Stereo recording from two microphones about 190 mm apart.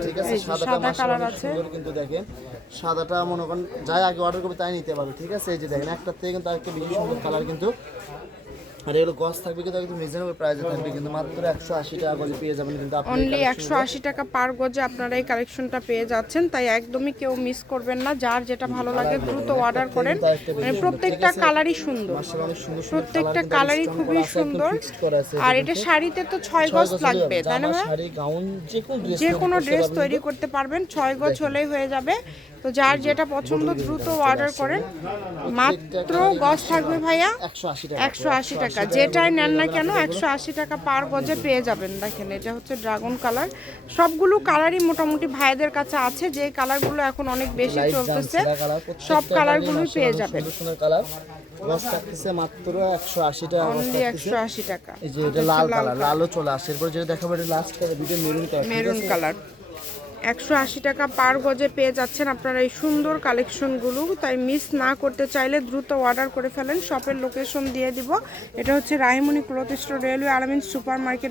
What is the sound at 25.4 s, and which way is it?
Speech, centre (ahead or behind).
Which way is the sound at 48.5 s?
30° right (ahead or behind).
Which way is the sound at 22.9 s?
Centre (ahead or behind).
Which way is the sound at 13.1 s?
5° left (ahead or behind).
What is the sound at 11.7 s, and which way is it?
Speech, 25° right (ahead or behind).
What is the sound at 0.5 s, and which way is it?
Speech, 10° left (ahead or behind).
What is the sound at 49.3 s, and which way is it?
Speech, 5° left (ahead or behind).